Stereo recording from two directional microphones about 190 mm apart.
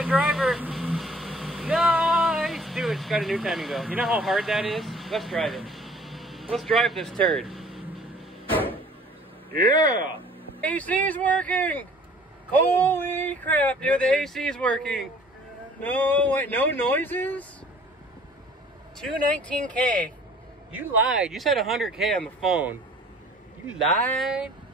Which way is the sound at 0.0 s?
Centre (ahead or behind).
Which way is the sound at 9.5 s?
45° right (ahead or behind).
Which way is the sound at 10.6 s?
10° left (ahead or behind).